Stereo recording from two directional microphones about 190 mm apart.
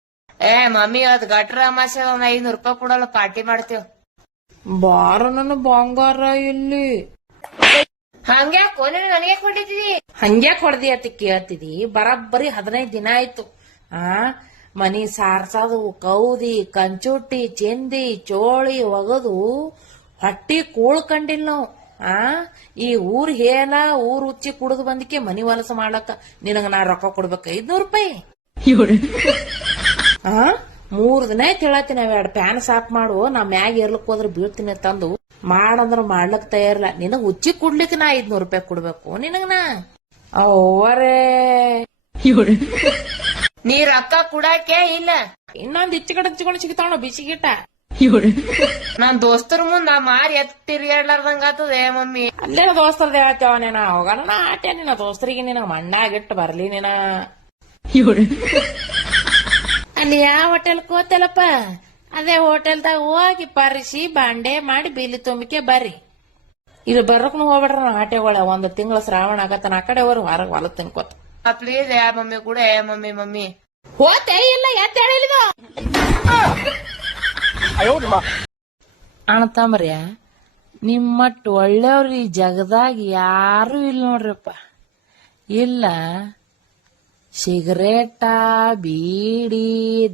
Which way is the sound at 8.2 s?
60° right (ahead or behind).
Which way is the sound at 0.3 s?
60° right (ahead or behind).